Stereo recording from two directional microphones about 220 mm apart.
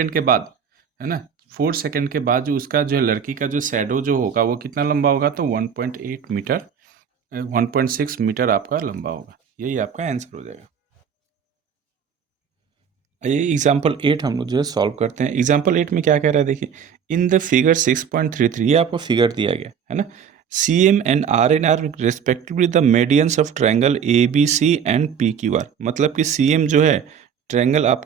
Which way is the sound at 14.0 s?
20° right (ahead or behind).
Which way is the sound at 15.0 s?
35° right (ahead or behind).